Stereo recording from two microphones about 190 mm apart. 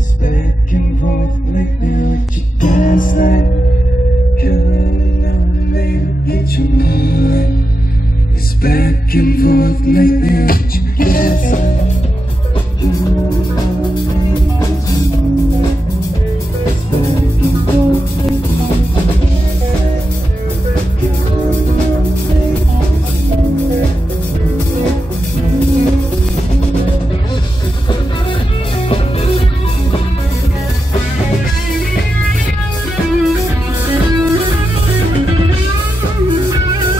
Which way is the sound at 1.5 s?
45° left (ahead or behind).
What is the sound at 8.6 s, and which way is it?
Music, 50° left (ahead or behind).